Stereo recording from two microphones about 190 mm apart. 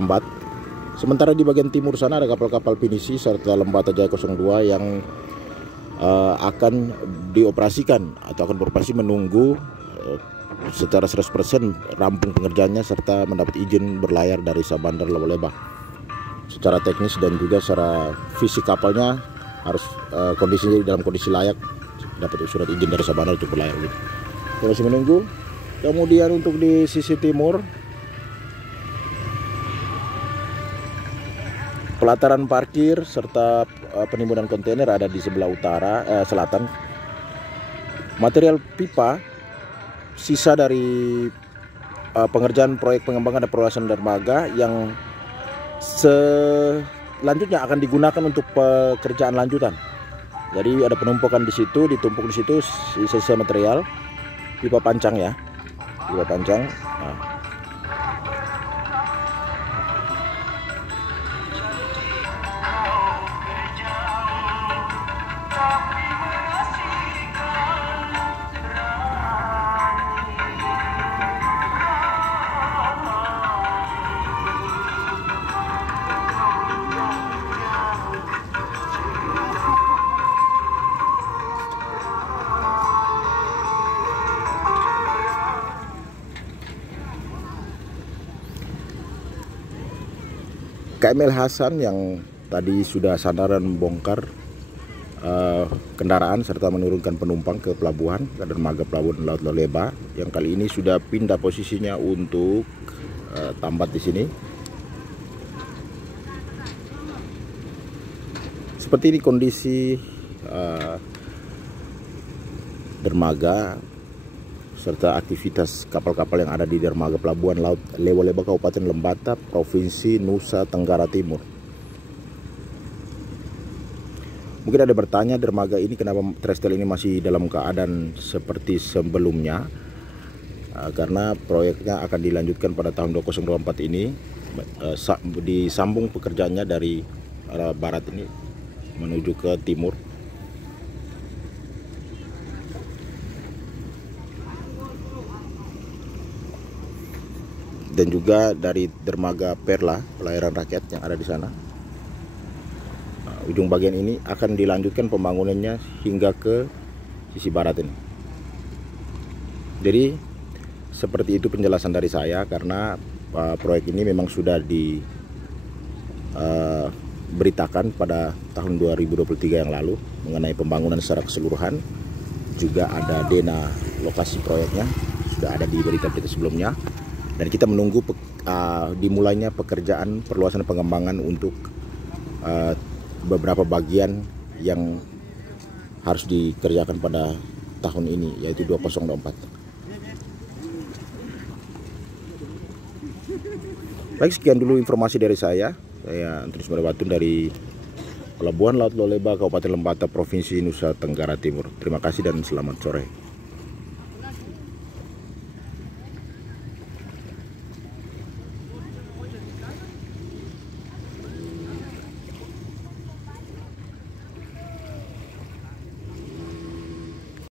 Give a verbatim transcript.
lambat. Sementara di bagian timur sana ada kapal-kapal pinisi serta Lembata Jaya nol dua yang uh, akan dioperasikan atau akan beroperasi menunggu uh, secara seratus persen rampung pengerjaannya serta mendapat izin berlayar dari Sabandar Labo-Leba. Secara teknis dan juga secara fisik kapalnya harus uh, kondisinya dalam kondisi layak, dapat surat izin dari Sabandar untuk berlayar gitu. Kita masih menunggu. Kemudian untuk di sisi timur, pelataran parkir serta uh, penimbunan kontainer ada di sebelah utara, eh, selatan. Material pipa sisa dari uh, pengerjaan proyek pengembangan dan perluasan dermaga yang selanjutnya akan digunakan untuk pekerjaan lanjutan. Jadi ada penumpukan di situ, ditumpuk di situ sisa material pipa pancang ya, pipa pancang. Nah. K M L Hasan yang tadi sudah sadar dan membongkar uh, kendaraan serta menurunkan penumpang ke pelabuhan, ke dermaga pelabuhan Laut Labo-Leba, yang kali ini sudah pindah posisinya untuk uh, tambat di sini. Seperti ini kondisi uh, dermaga serta aktivitas kapal-kapal yang ada di dermaga pelabuhan Laut Labo-Leba Kabupaten Lembata, Provinsi Nusa Tenggara Timur. Mungkin ada bertanya, dermaga ini kenapa Trestel ini masih dalam keadaan seperti sebelumnya? Uh, karena proyeknya akan dilanjutkan pada tahun dua ribu dua puluh empat ini, uh, disambung pekerjaannya dari arah barat ini menuju ke timur. Dan juga dari dermaga Perla, pelayaran rakyat yang ada di sana. Nah, ujung bagian ini akan dilanjutkan pembangunannya hingga ke sisi barat ini. Jadi seperti itu penjelasan dari saya, karena uh, proyek ini memang sudah diberitakan uh, pada tahun dua ribu dua puluh tiga yang lalu mengenai pembangunan secara keseluruhan. Juga ada dena lokasi proyeknya, sudah ada di berita-berita sebelumnya. Dan kita menunggu uh, dimulainya pekerjaan perluasan pengembangan untuk uh, beberapa bagian yang harus dikerjakan pada tahun ini, yaitu dua ribu dua puluh empat. Baik, sekian dulu informasi dari saya. Saya Antonius Madabatun dari Pelabuhan Laut Labo-Leba Kabupaten Lembata, Provinsi Nusa Tenggara Timur. Terima kasih dan selamat sore.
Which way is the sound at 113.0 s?
20° right (ahead or behind).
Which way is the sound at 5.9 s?
30° right (ahead or behind).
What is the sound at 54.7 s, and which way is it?
Speech, 10° right (ahead or behind).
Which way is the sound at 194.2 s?
15° right (ahead or behind).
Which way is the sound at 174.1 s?
25° right (ahead or behind).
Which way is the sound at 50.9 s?
15° right (ahead or behind).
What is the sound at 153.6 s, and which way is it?
Speech, 10° right (ahead or behind).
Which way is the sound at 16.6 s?
25° right (ahead or behind).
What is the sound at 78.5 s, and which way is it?
Music, centre (ahead or behind).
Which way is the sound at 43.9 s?
5° right (ahead or behind).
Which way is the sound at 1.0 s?
25° right (ahead or behind).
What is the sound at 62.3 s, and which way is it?
Music, 5° right (ahead or behind).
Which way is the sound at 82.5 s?
20° right (ahead or behind).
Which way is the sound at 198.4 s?
15° left (ahead or behind).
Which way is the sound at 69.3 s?
Centre (ahead or behind).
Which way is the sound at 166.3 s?
15° right (ahead or behind).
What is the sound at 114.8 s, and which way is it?
Speech, 15° right (ahead or behind).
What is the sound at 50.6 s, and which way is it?
Music, 5° right (ahead or behind).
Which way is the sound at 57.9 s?
20° right (ahead or behind).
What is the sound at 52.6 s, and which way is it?
Speech, 35° right (ahead or behind).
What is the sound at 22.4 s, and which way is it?
Speech, 30° right (ahead or behind).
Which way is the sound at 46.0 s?
5° right (ahead or behind).